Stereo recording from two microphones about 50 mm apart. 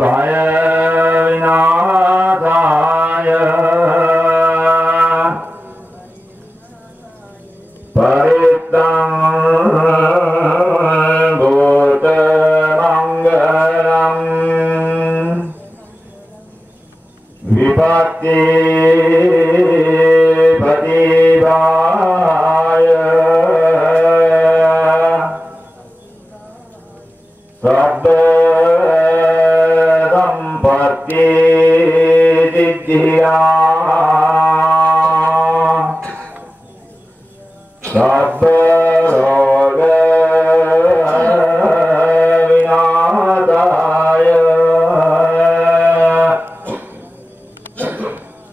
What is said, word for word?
Vaya Vinadaya Parittam Bhuta Mangalam Vipatti Padivaya Sabda Didya Sabba Roga Vinadaya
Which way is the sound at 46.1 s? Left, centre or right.
Right.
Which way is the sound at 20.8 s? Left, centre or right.
Left.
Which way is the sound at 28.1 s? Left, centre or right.
Left.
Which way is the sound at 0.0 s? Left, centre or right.
Right.